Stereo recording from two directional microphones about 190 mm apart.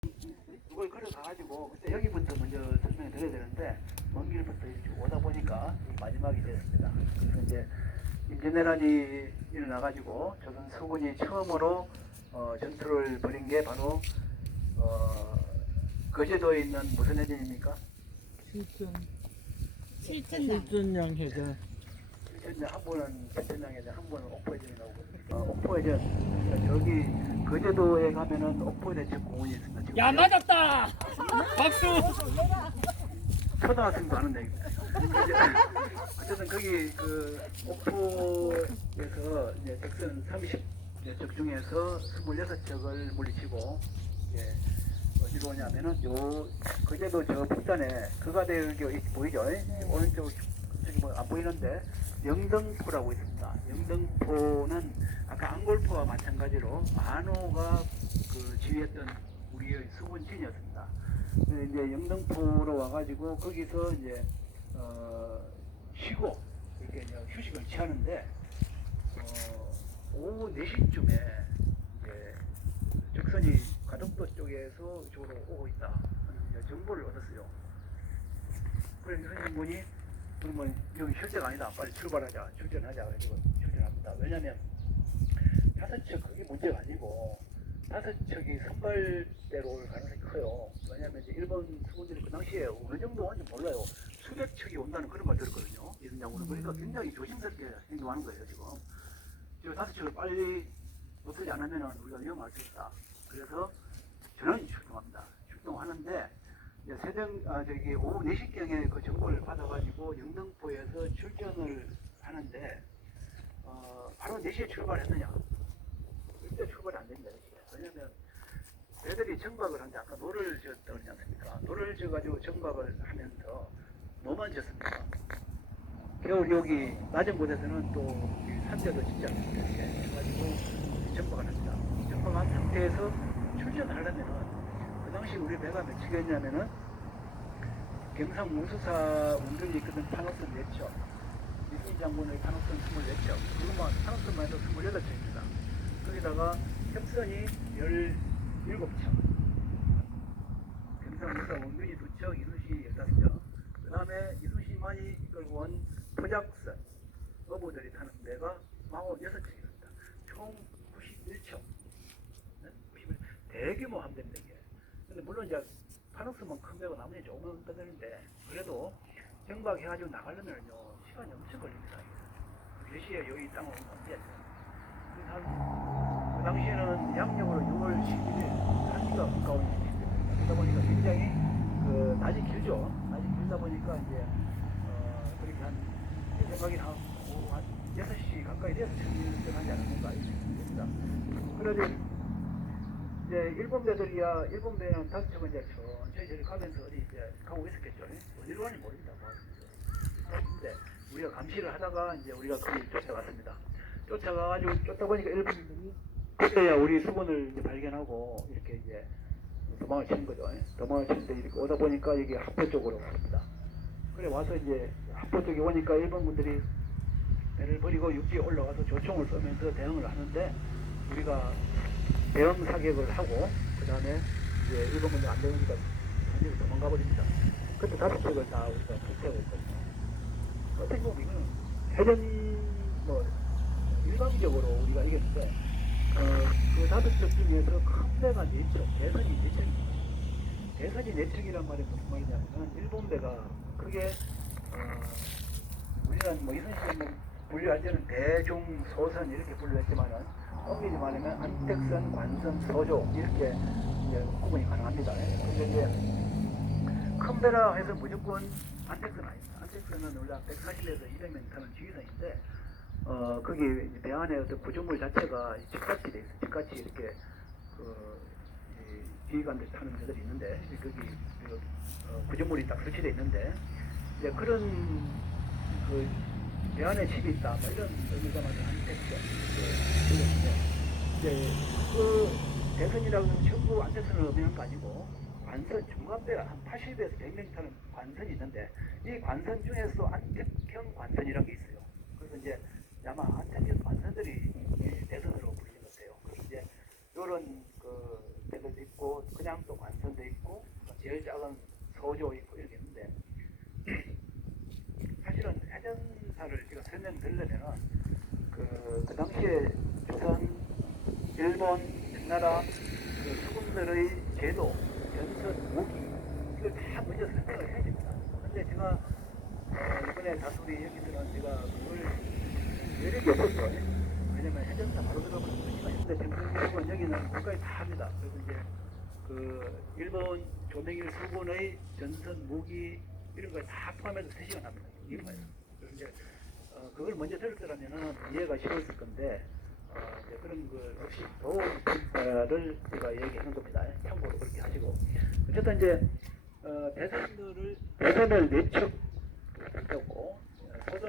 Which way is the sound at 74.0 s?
5° left (ahead or behind).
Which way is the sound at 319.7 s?
Centre (ahead or behind).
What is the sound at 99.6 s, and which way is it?
Speech, 10° right (ahead or behind).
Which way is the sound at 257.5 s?
10° left (ahead or behind).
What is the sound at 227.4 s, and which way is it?
Boat, 50° left (ahead or behind).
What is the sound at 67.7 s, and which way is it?
Speech, 5° left (ahead or behind).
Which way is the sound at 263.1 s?
5° left (ahead or behind).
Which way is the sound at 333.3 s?
5° right (ahead or behind).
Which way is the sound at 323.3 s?
70° left (ahead or behind).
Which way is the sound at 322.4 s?
55° left (ahead or behind).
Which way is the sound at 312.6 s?
60° left (ahead or behind).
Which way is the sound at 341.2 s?
10° right (ahead or behind).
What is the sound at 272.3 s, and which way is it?
A man's voice, 5° left (ahead or behind).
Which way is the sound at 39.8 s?
10° left (ahead or behind).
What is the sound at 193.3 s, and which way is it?
A man's voice, 5° right (ahead or behind).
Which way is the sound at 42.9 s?
Centre (ahead or behind).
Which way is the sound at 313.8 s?
5° right (ahead or behind).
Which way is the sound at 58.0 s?
60° left (ahead or behind).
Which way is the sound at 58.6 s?
5° left (ahead or behind).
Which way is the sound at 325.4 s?
35° left (ahead or behind).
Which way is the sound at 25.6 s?
10° right (ahead or behind).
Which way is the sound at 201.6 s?
5° right (ahead or behind).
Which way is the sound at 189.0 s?
65° left (ahead or behind).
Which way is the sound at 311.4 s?
5° right (ahead or behind).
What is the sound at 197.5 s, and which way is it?
A man's voice, centre (ahead or behind).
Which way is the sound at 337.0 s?
5° right (ahead or behind).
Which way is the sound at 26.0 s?
50° left (ahead or behind).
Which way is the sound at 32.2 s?
25° left (ahead or behind).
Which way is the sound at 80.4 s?
15° left (ahead or behind).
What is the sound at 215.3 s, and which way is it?
Speech, centre (ahead or behind).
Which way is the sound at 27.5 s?
5° left (ahead or behind).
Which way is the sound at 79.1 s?
5° left (ahead or behind).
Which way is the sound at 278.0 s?
60° left (ahead or behind).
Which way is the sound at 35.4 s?
50° right (ahead or behind).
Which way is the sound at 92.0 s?
5° right (ahead or behind).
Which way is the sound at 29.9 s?
35° left (ahead or behind).